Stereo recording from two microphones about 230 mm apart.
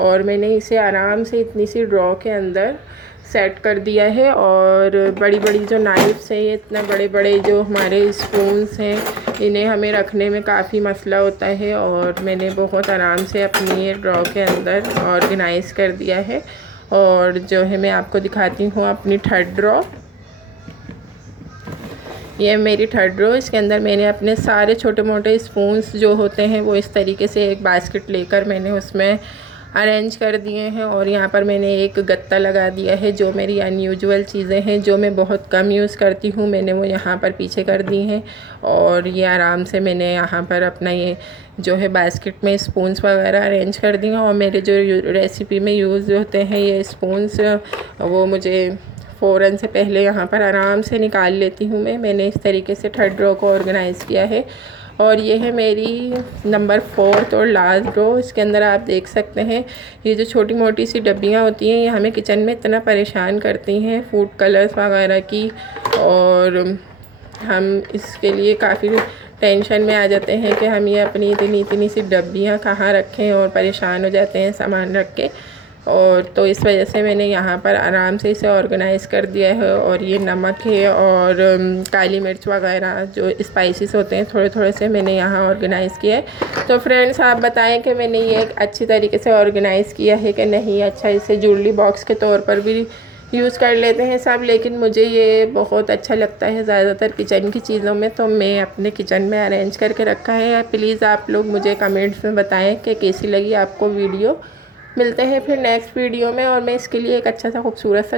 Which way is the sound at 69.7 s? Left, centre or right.
Right.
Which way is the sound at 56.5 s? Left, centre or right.
Right.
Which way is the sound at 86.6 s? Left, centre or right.
Right.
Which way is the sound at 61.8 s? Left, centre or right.
Right.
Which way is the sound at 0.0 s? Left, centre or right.
Right.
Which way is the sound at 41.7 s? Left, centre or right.
Right.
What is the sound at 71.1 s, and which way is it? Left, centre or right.
Speech, centre.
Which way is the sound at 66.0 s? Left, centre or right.
Right.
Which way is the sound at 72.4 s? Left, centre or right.
Right.